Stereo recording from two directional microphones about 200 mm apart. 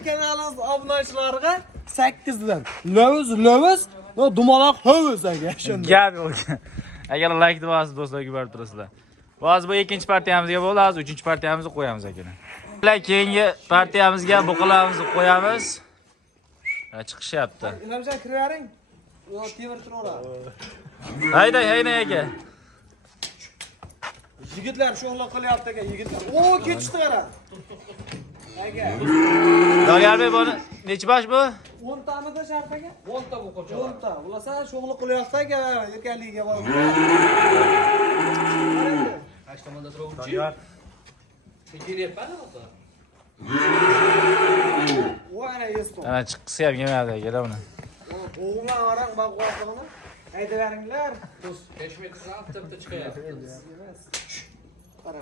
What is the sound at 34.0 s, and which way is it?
A man's voice, 30° right (ahead or behind).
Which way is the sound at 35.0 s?
60° right (ahead or behind).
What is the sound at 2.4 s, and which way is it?
Speech, 5° right (ahead or behind).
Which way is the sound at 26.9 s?
40° right (ahead or behind).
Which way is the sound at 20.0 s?
30° right (ahead or behind).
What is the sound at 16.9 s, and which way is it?
Speech, centre (ahead or behind).